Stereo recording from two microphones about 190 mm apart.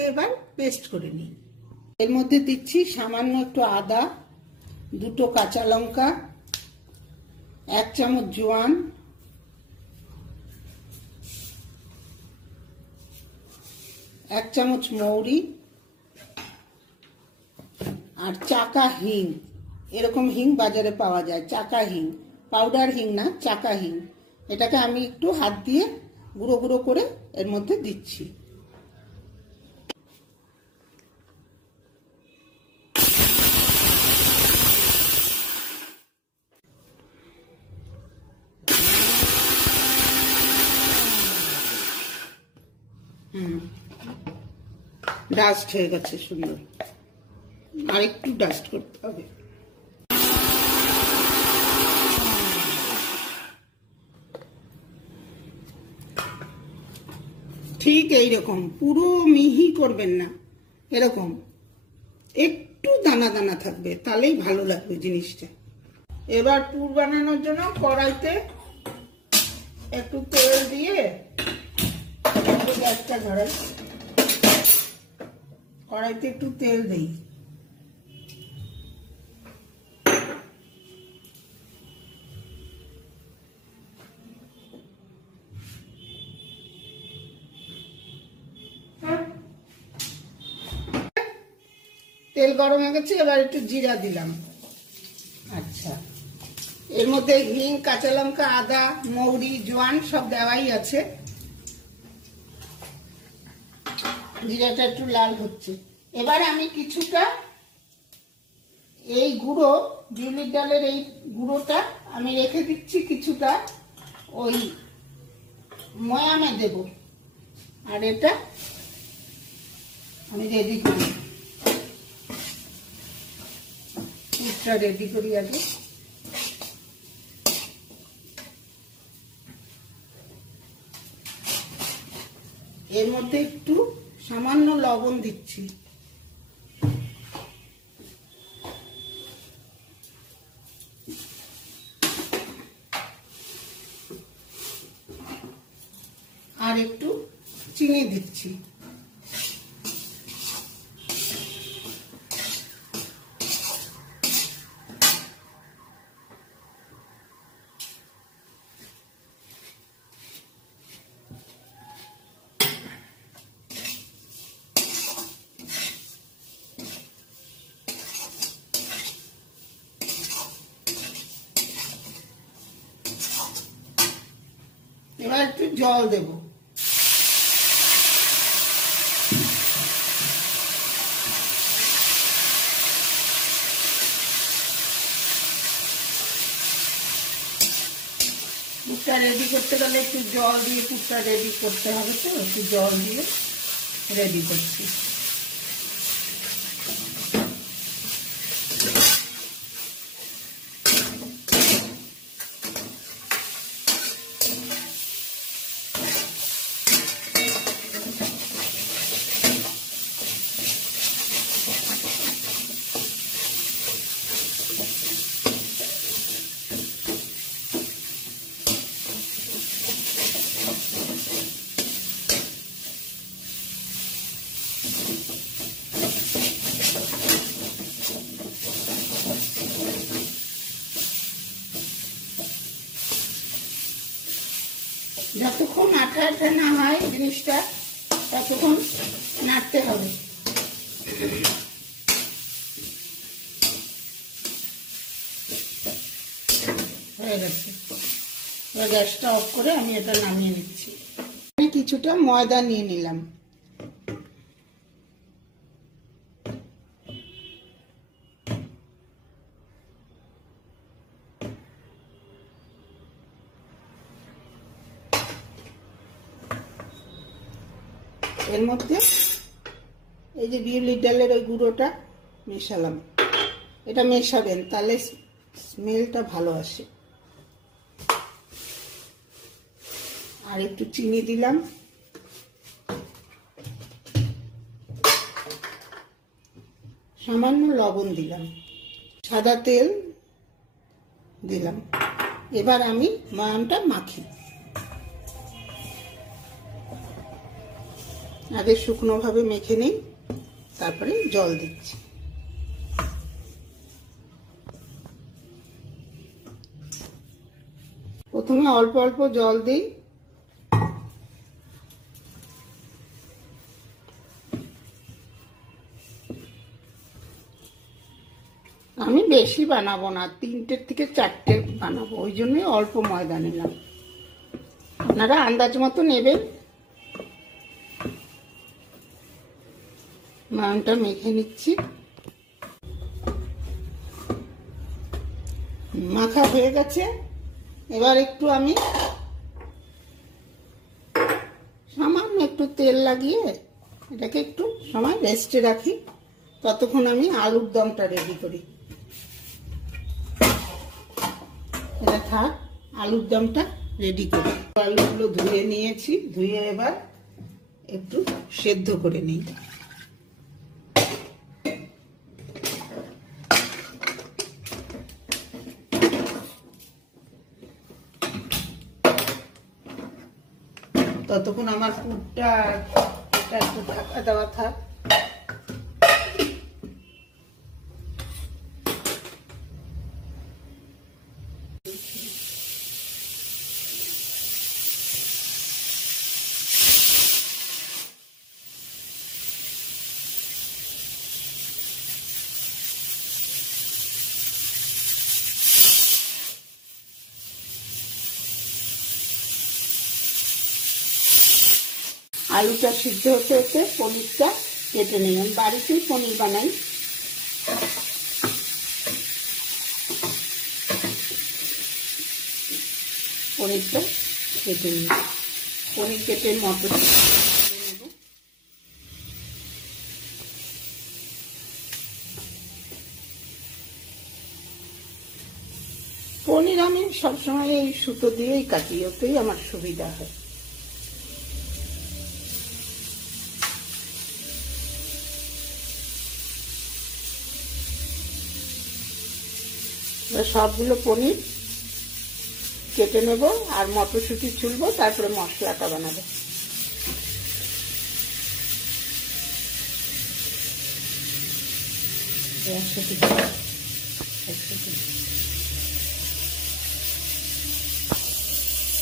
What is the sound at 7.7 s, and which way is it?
Speech, 45° left (ahead or behind).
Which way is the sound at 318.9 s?
10° right (ahead or behind).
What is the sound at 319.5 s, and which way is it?
A woman's voice, 10° right (ahead or behind).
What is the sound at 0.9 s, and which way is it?
A woman's voice, 35° right (ahead or behind).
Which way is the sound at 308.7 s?
25° right (ahead or behind).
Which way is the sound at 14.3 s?
45° left (ahead or behind).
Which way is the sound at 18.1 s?
40° left (ahead or behind).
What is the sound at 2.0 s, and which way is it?
Speech, 45° left (ahead or behind).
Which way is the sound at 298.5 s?
25° right (ahead or behind).